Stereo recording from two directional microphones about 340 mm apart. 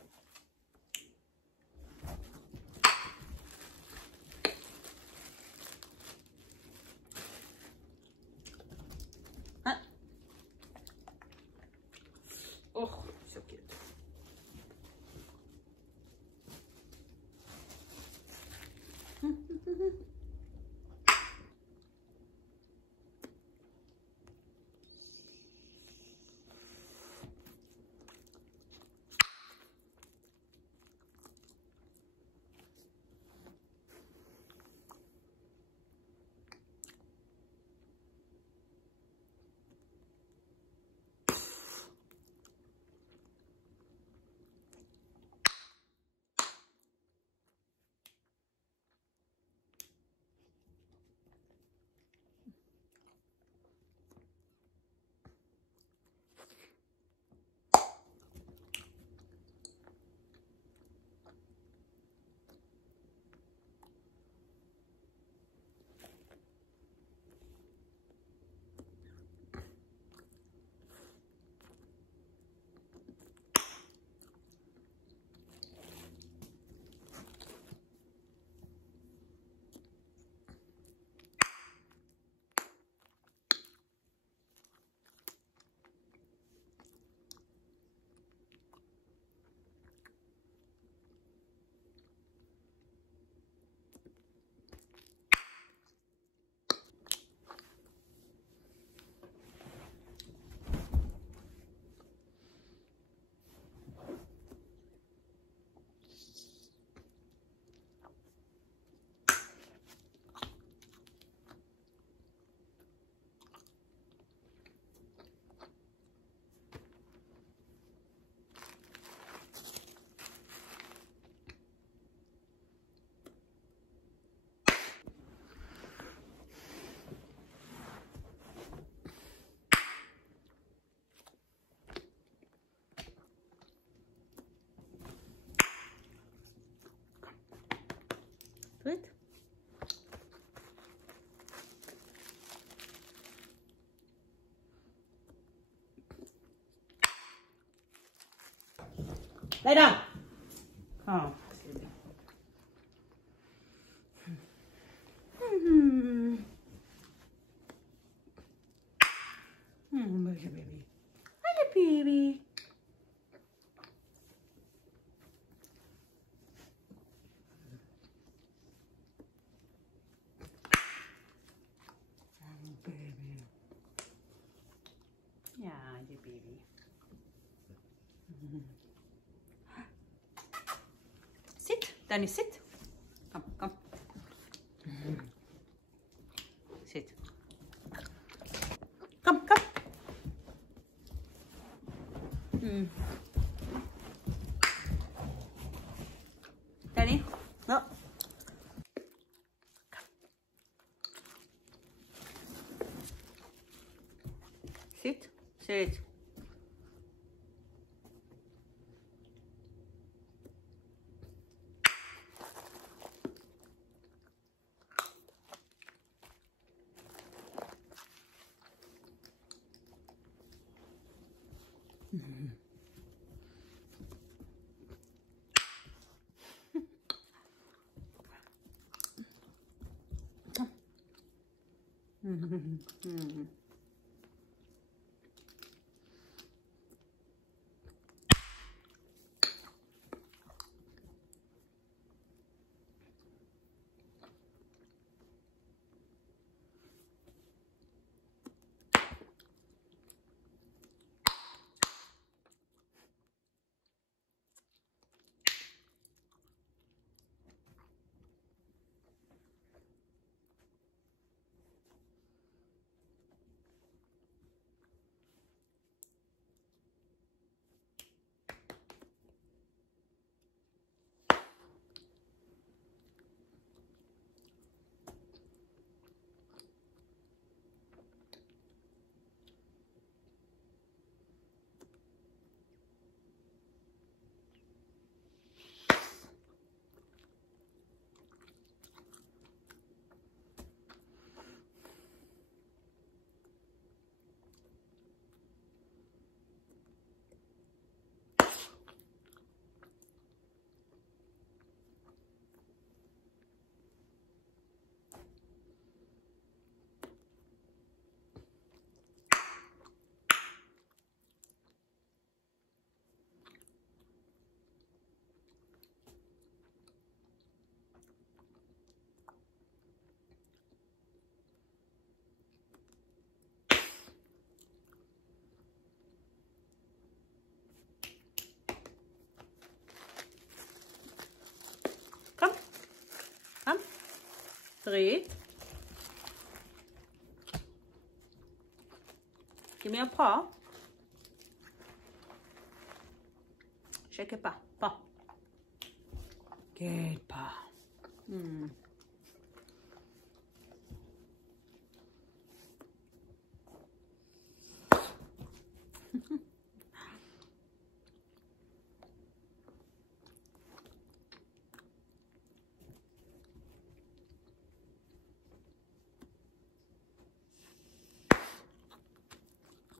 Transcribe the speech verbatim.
Oh, so cute. Good. Lay down. Calm. Hmm. Hmm, where's your baby? Hi, baby. Baby. Yeah, your baby. Mm-hmm. Sit, Danny, sit. Come, come. Mm-hmm. Sit. Come, come. Mm. Danny, no. sit, sit. Mm-hmm. Mm-hmm. Dreh. Give me a paw. Shake a paw. Paw. Good paw. Hmm.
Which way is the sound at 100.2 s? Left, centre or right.
Centre.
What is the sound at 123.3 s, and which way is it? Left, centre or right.
Tick-tock, centre.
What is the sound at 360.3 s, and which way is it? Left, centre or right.
Biting, centre.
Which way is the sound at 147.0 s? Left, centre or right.
Centre.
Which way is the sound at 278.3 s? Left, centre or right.
Centre.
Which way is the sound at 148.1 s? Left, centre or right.
Centre.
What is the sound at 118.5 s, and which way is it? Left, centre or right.
Crumpling, centre.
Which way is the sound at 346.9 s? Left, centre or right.
Centre.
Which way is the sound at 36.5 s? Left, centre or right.
Centre.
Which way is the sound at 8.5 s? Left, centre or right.
Centre.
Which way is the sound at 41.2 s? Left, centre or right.
Centre.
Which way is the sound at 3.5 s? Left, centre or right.
Centre.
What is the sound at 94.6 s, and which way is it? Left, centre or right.
Biting, centre.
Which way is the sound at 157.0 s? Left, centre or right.
Centre.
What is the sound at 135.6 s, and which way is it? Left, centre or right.
Whip, centre.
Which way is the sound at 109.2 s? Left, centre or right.
Centre.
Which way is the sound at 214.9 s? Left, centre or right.
Centre.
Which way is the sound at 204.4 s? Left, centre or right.
Centre.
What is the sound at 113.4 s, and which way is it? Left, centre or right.
Chewing, centre.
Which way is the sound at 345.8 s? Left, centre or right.
Centre.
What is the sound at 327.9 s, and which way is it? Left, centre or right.
Finger snapping, centre.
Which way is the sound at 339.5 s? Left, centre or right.
Centre.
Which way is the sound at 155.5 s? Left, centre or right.
Centre.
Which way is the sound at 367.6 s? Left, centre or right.
Centre.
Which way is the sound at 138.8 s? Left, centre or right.
Centre.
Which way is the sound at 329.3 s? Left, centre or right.
Centre.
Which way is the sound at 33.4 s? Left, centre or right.
Centre.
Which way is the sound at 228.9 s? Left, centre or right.
Centre.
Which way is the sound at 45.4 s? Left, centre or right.
Centre.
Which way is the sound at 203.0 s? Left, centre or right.
Centre.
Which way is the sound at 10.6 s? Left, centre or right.
Centre.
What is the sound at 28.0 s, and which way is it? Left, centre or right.
Biting, centre.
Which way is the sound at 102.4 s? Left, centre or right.
Centre.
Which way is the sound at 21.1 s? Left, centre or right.
Centre.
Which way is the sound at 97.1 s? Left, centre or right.
Centre.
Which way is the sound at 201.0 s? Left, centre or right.
Centre.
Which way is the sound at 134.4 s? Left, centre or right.
Centre.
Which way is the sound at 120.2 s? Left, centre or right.
Centre.